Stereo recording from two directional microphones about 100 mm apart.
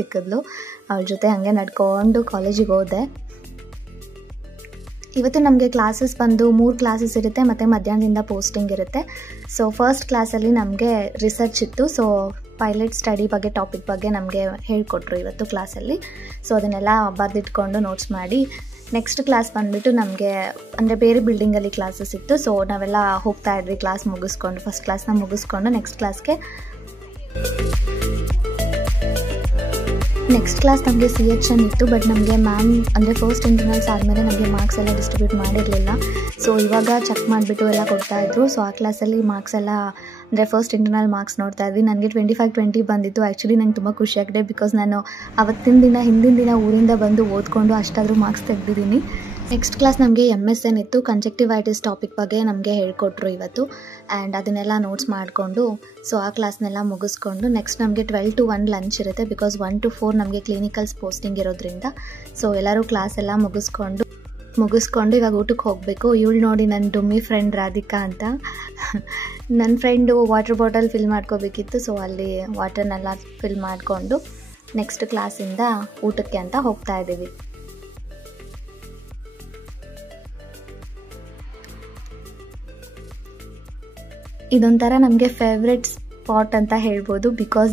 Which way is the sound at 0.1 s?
35° right (ahead or behind).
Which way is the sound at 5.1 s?
30° right (ahead or behind).